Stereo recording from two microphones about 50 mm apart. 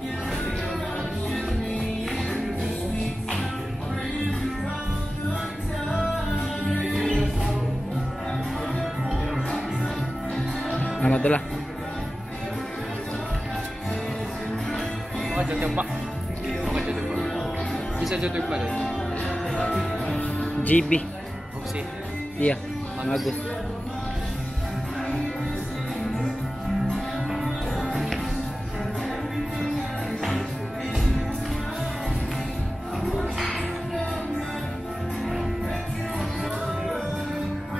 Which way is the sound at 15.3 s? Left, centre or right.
Centre.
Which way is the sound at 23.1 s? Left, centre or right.
Centre.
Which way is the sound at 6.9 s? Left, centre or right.
Centre.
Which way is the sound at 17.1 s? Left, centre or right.
Centre.